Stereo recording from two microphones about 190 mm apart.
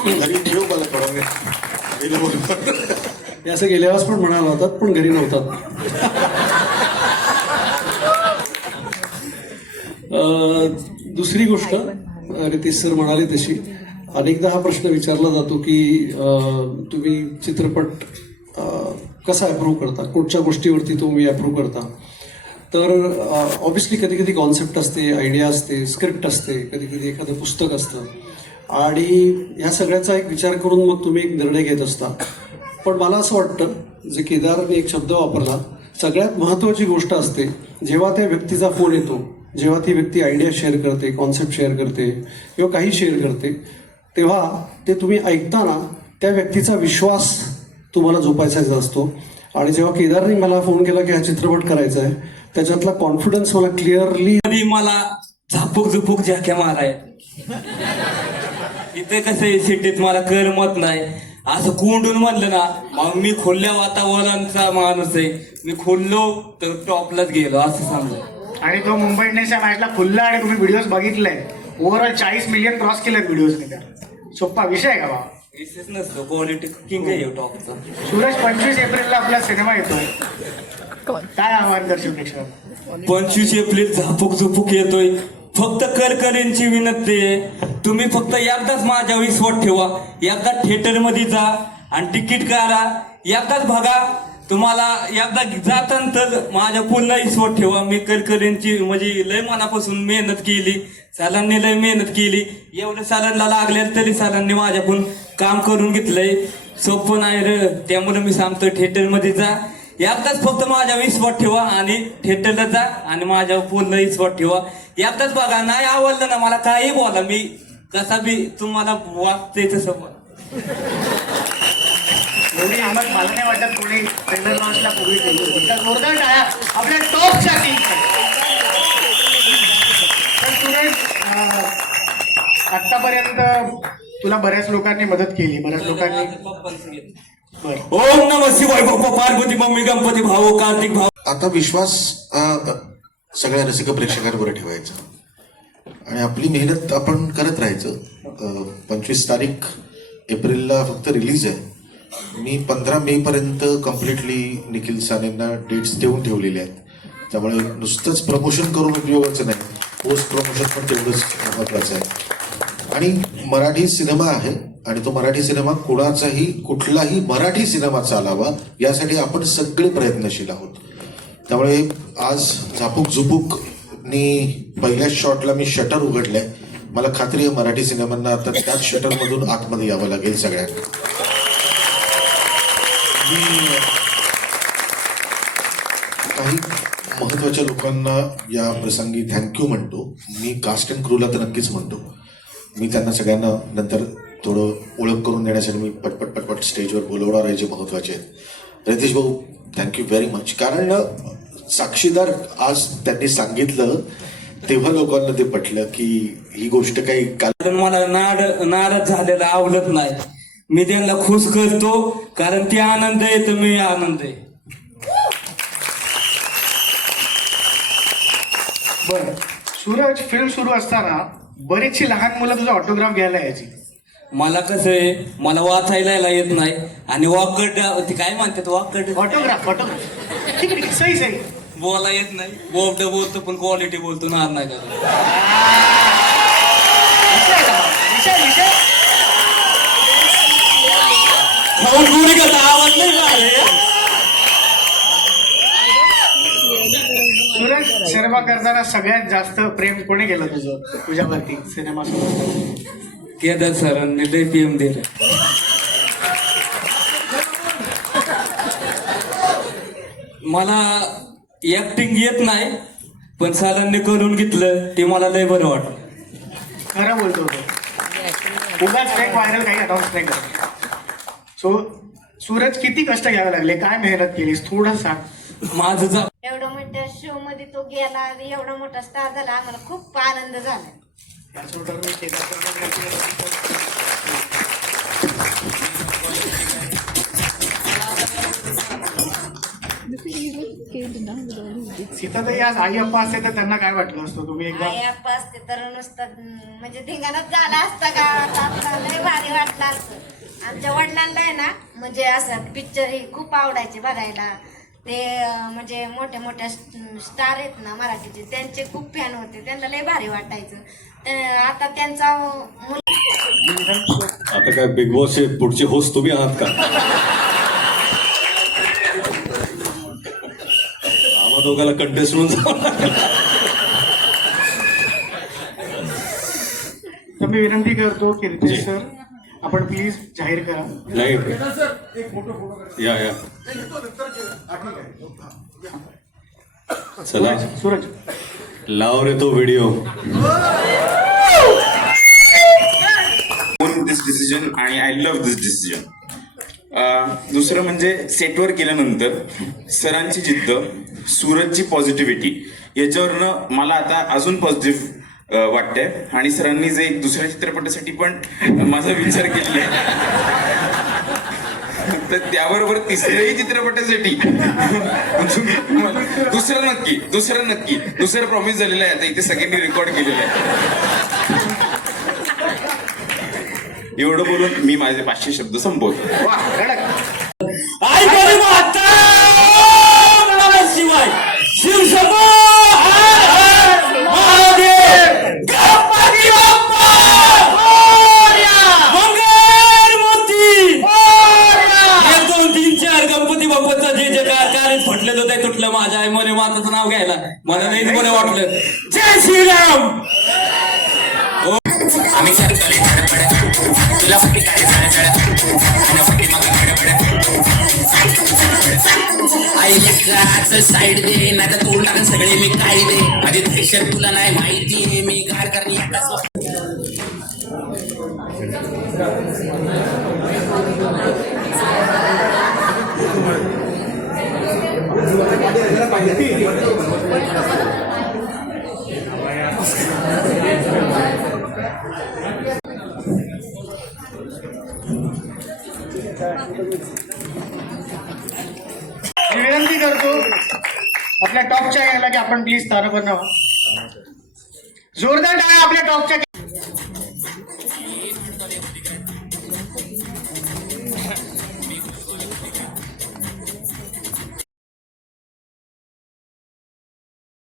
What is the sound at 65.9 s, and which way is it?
A man's voice, 55° left (ahead or behind).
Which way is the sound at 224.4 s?
40° left (ahead or behind).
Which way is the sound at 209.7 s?
40° left (ahead or behind).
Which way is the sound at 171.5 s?
40° left (ahead or behind).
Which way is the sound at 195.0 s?
40° left (ahead or behind).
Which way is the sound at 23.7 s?
35° left (ahead or behind).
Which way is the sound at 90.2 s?
35° left (ahead or behind).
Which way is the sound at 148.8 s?
40° left (ahead or behind).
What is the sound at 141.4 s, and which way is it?
Speech, 45° left (ahead or behind).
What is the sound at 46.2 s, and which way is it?
A man's voice, 35° left (ahead or behind).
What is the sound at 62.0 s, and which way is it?
A man's voice, 40° left (ahead or behind).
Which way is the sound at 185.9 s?
60° left (ahead or behind).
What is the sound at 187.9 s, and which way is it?
A man's voice, 40° left (ahead or behind).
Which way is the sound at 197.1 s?
40° left (ahead or behind).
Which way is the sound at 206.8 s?
40° left (ahead or behind).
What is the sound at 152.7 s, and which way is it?
Speech, 45° left (ahead or behind).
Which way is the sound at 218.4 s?
50° left (ahead or behind).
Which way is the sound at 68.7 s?
55° left (ahead or behind).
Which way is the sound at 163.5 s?
40° left (ahead or behind).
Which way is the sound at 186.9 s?
65° left (ahead or behind).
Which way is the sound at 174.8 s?
40° left (ahead or behind).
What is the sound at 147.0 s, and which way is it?
Speech, 50° left (ahead or behind).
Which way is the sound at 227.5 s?
35° left (ahead or behind).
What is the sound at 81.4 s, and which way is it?
A man's voice, 35° left (ahead or behind).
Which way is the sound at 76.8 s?
35° left (ahead or behind).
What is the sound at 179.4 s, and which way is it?
A man's voice, 40° left (ahead or behind).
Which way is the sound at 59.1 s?
40° left (ahead or behind).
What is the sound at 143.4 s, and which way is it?
Speech, 45° left (ahead or behind).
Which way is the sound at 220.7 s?
40° left (ahead or behind).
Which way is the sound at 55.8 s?
65° left (ahead or behind).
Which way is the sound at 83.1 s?
35° left (ahead or behind).